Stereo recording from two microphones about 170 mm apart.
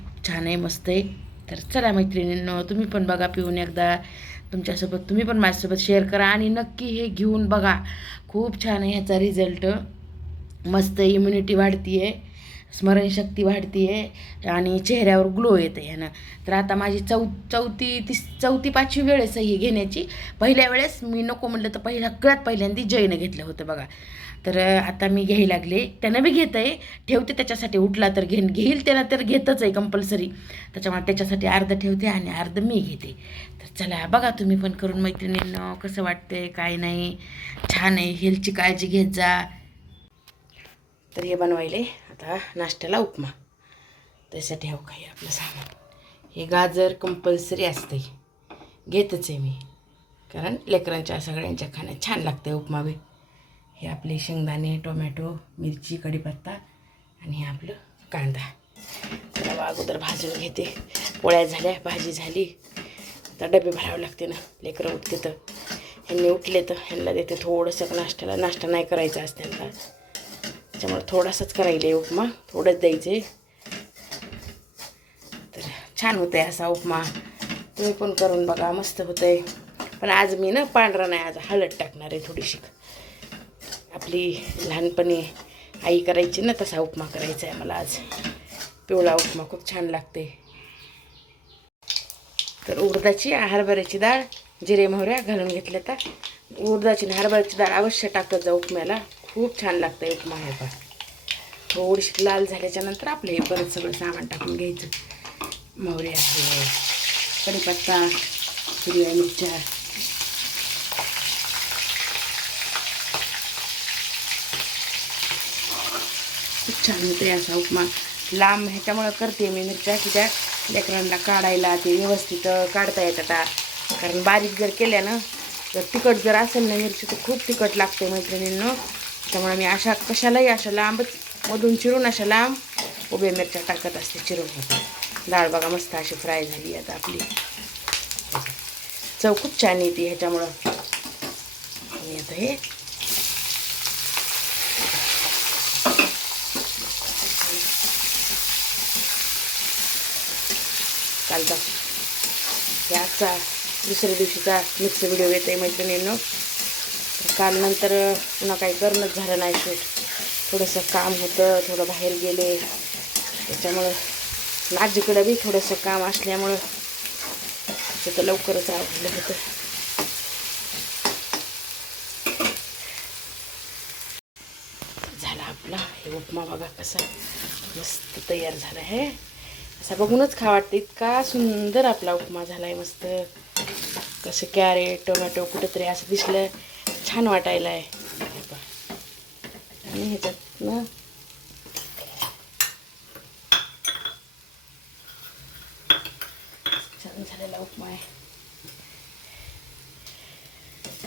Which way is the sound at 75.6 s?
Centre (ahead or behind).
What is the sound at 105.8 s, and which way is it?
Speech, 5° right (ahead or behind).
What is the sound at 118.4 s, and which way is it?
Frying, 10° right (ahead or behind).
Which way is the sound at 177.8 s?
5° right (ahead or behind).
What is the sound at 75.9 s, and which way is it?
Speech, 10° left (ahead or behind).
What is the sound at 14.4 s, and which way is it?
A woman's voice, 10° left (ahead or behind).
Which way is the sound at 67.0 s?
5° right (ahead or behind).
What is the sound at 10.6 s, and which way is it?
A woman's voice, 10° left (ahead or behind).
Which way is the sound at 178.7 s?
5° right (ahead or behind).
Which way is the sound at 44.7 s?
Centre (ahead or behind).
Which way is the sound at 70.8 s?
10° right (ahead or behind).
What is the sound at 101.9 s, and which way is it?
Speech, 5° right (ahead or behind).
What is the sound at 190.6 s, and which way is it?
Stir, 10° left (ahead or behind).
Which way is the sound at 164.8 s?
5° right (ahead or behind).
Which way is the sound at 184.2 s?
5° right (ahead or behind).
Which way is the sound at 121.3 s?
40° right (ahead or behind).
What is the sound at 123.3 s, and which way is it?
Speech, 5° right (ahead or behind).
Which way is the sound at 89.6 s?
20° right (ahead or behind).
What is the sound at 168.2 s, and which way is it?
Frying, 5° right (ahead or behind).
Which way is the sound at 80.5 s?
10° right (ahead or behind).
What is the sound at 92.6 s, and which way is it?
Speech, 10° right (ahead or behind).